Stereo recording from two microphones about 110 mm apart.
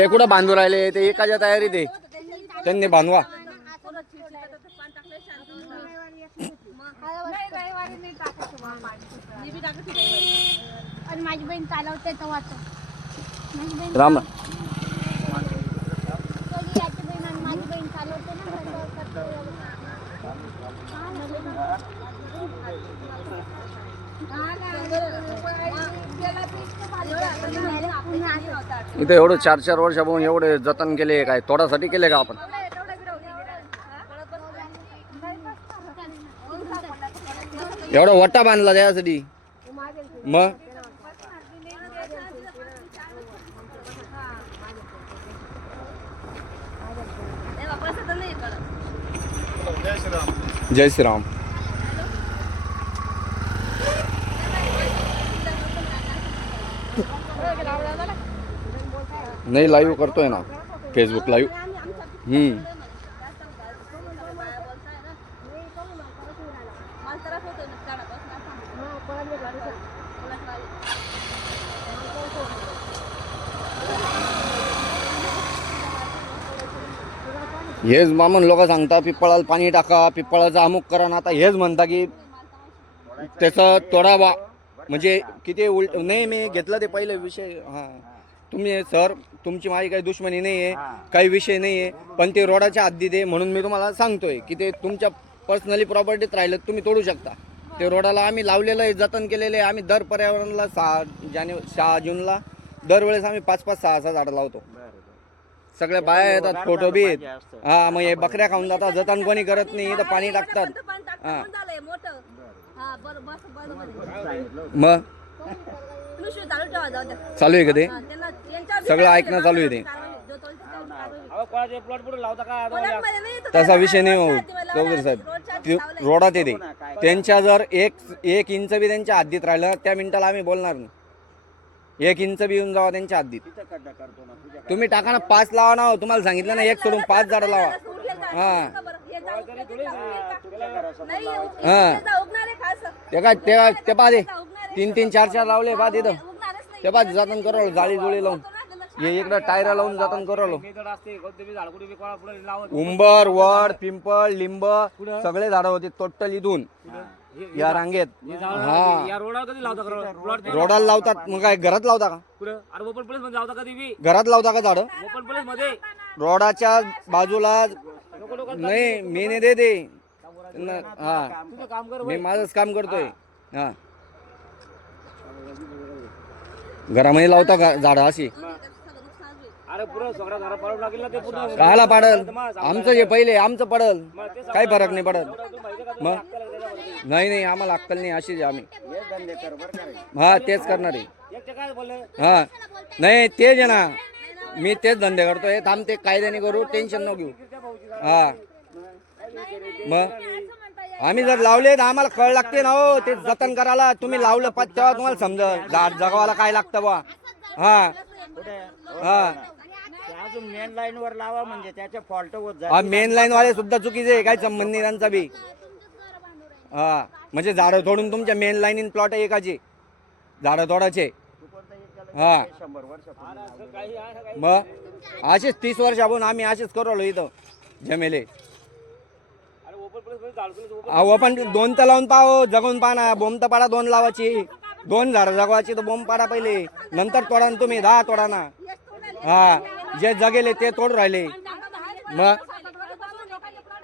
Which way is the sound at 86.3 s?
30° left (ahead or behind).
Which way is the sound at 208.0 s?
40° left (ahead or behind).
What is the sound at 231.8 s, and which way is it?
Speech, 90° left.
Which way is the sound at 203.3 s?
70° left (ahead or behind).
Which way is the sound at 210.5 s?
Centre (ahead or behind).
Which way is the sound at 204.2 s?
75° left (ahead or behind).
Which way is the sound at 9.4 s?
35° left (ahead or behind).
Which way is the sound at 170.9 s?
35° left (ahead or behind).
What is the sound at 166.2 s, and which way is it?
Speech, 55° left (ahead or behind).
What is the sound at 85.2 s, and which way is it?
A man's voice, 85° left.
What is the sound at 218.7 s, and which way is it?
A man's voice, 90° left.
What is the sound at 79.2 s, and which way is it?
Speech, 60° left (ahead or behind).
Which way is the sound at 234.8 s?
90° left.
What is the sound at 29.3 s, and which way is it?
Speech, centre (ahead or behind).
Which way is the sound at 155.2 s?
45° left (ahead or behind).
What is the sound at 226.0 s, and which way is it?
Speech, 90° left.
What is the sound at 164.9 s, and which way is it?
Speech, 30° left (ahead or behind).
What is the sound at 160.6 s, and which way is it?
Speech, 90° left.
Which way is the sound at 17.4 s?
30° right (ahead or behind).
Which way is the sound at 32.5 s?
10° right (ahead or behind).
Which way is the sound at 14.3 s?
55° right (ahead or behind).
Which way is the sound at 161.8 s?
45° left (ahead or behind).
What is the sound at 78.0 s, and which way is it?
A man's voice, 90° left.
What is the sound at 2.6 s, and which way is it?
A man's voice, 90° left.